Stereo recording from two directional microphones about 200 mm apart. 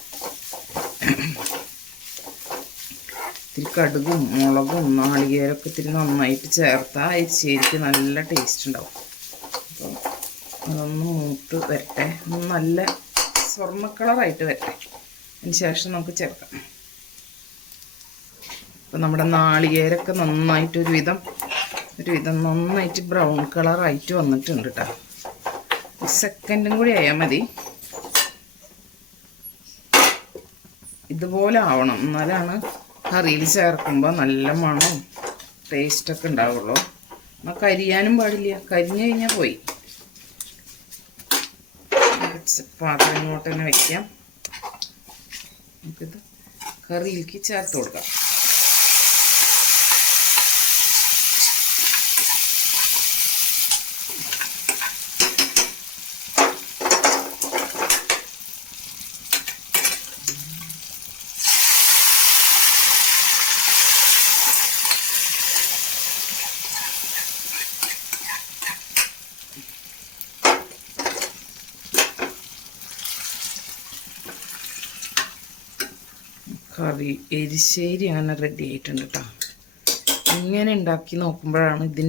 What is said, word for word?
ഇത്തിരി കടുകും മുളകും നാളികേരമൊക്കെ ഇത്തിരി നന്നായിട്ട് ചേർത്താൽ എരിശ്ശേരിക്ക് നല്ല ടേസ്റ്റ് ഉണ്ടാവും. അപ്പം അതൊന്ന് മൂത്ത് വരട്ടെ, ഒന്ന് നല്ല സ്വർണ്ണ കളറായിട്ട് വരട്ടെ. അതിന് ശേഷം നമുക്ക് ചേർക്കാം. അപ്പം നമ്മുടെ നാളികേരമൊക്കെ നന്നായിട്ട് ഒരുവിധം ഒരുവിധം നന്നായിട്ട് ബ്രൗൺ കളറായിട്ട് വന്നിട്ടുണ്ട് കേട്ടോ. ഒരു സെക്കൻഡും കൂടി ആയാൽ മതി. ഇതുപോലെ ആവണം, എന്നാലാണ് കറിയിൽ ചേർക്കുമ്പോൾ നല്ല മണവും ടേസ്റ്റൊക്കെ ഉണ്ടാവുള്ളൂ. എന്നാൽ കരിയാനും പാടില്ല, കരിഞ്ഞു കഴിഞ്ഞാൽ പോയി. പാത്രം ഇങ്ങോട്ട് തന്നെ വയ്ക്കാം. നമുക്കിത് കറിയിലേക്ക് ചേർത്ത് കൊടുക്കാം. കറി എരിശ്ശേരി അങ്ങനെ റെഡി ആയിട്ടുണ്ട് കേട്ടോ. ഇങ്ങനെ ഉണ്ടാക്കി നോക്കുമ്പോഴാണ് ഇതിൻ്റെ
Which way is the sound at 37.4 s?
50° left (ahead or behind).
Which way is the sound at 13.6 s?
50° left (ahead or behind).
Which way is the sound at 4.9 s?
55° left (ahead or behind).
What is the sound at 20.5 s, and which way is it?
Speech, 55° left (ahead or behind).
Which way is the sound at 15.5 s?
55° left (ahead or behind).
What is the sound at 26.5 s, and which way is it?
Speech, 50° left (ahead or behind).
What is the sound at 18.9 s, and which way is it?
Speech, 55° left (ahead or behind).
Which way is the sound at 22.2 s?
50° left (ahead or behind).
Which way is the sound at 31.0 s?
50° left (ahead or behind).